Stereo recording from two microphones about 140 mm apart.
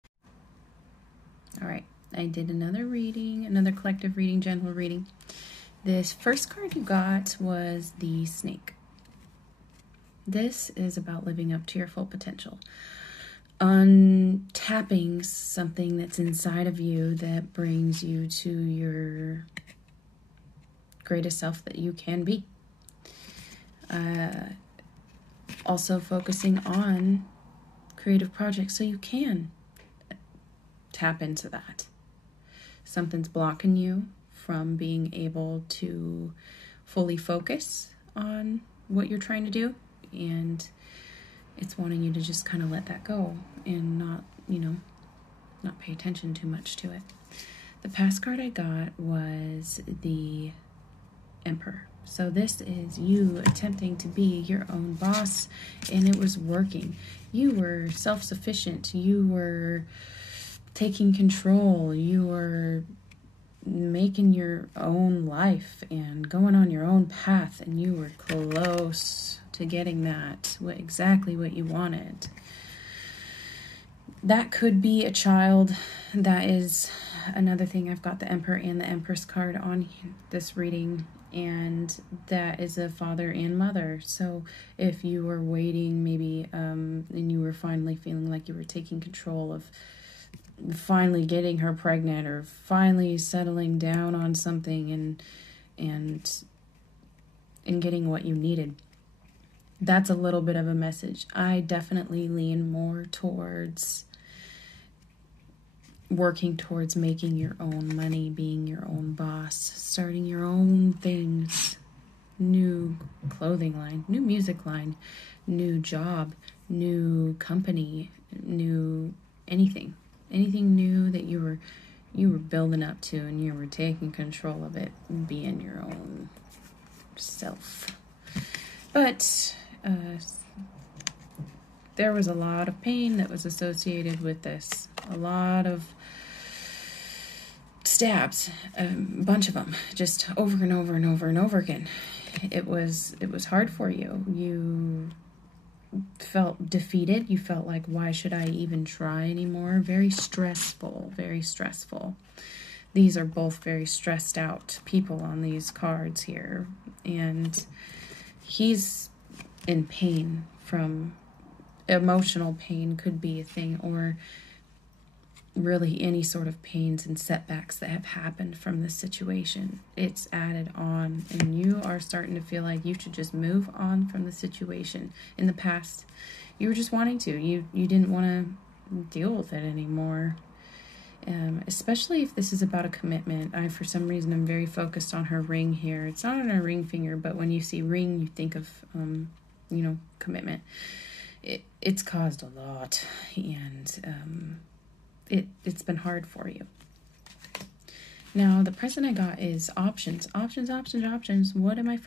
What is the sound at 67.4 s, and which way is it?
Speech, 35° right (ahead or behind).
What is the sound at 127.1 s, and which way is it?
Speech, 35° right (ahead or behind).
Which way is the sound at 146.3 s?
35° right (ahead or behind).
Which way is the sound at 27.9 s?
35° right (ahead or behind).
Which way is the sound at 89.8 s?
35° right (ahead or behind).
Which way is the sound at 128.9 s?
40° right (ahead or behind).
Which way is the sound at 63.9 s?
35° right (ahead or behind).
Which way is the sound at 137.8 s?
35° right (ahead or behind).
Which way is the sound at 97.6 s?
35° right (ahead or behind).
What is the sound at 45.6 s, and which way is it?
Speech, 35° right (ahead or behind).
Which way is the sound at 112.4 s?
35° right (ahead or behind).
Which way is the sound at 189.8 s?
35° right (ahead or behind).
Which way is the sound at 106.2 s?
35° right (ahead or behind).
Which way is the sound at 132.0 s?
40° right (ahead or behind).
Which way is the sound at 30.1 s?
35° right (ahead or behind).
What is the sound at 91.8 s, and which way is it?
Speech, 35° right (ahead or behind).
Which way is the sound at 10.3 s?
35° right (ahead or behind).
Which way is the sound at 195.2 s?
35° right (ahead or behind).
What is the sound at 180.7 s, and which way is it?
Speech, 35° right (ahead or behind).